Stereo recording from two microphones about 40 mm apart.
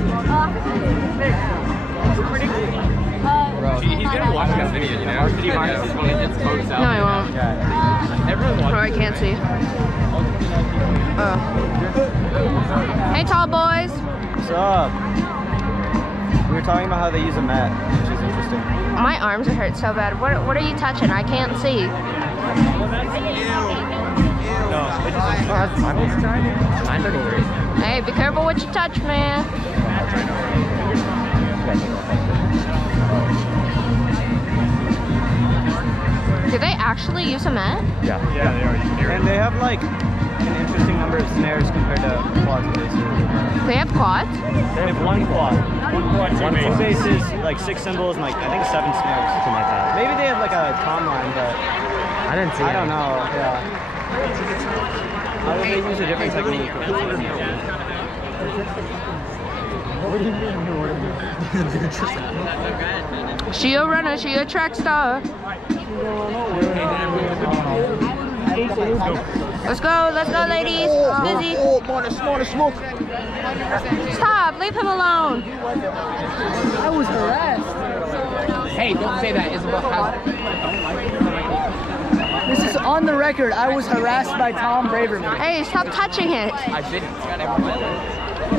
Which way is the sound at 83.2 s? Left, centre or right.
Centre.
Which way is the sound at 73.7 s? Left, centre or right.
Centre.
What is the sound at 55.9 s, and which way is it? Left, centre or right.
Speech, right.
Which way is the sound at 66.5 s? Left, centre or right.
Right.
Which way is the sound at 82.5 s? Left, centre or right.
Right.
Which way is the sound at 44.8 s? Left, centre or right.
Right.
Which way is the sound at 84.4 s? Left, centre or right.
Right.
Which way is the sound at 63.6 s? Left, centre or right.
Centre.